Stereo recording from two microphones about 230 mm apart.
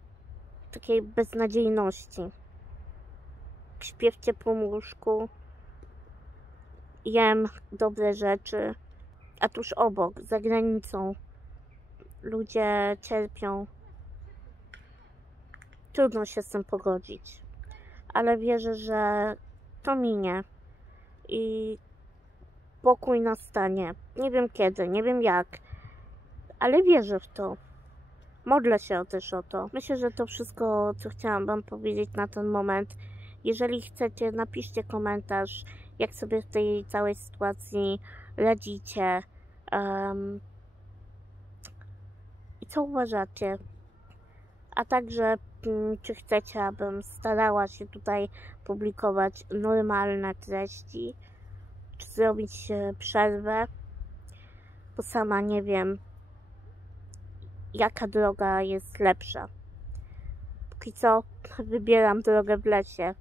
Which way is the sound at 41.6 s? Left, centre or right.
Centre.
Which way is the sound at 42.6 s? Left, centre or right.
Centre.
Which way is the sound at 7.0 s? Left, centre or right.
Centre.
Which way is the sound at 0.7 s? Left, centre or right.
Centre.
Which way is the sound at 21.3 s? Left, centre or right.
Centre.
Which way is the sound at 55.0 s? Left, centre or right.
Centre.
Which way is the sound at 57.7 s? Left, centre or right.
Centre.